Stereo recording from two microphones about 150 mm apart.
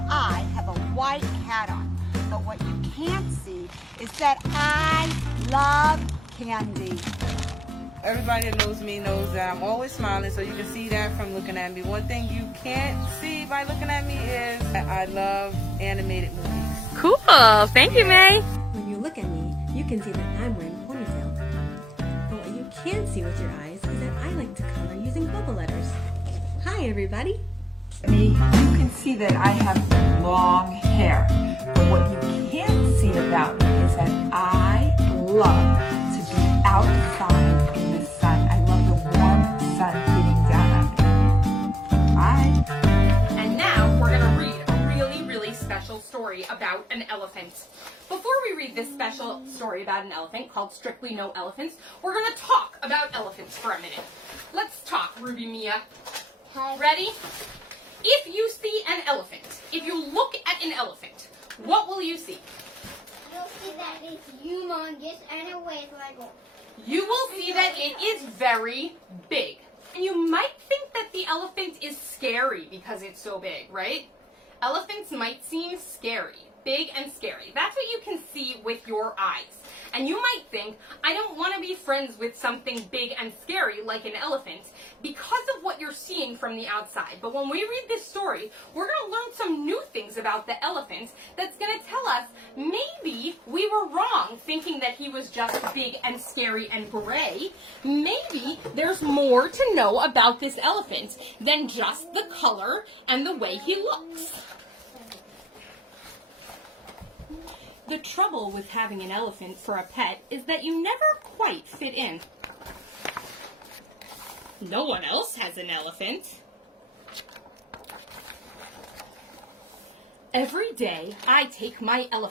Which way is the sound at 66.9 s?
5° right (ahead or behind).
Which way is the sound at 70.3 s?
10° right (ahead or behind).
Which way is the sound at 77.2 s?
10° right (ahead or behind).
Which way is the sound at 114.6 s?
50° right (ahead or behind).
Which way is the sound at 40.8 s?
Centre (ahead or behind).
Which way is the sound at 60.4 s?
Centre (ahead or behind).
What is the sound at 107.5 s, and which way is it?
Speech, 45° right (ahead or behind).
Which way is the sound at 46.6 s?
Centre (ahead or behind).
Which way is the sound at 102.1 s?
40° right (ahead or behind).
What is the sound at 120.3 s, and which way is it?
Speech, 55° right (ahead or behind).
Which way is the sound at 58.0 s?
10° right (ahead or behind).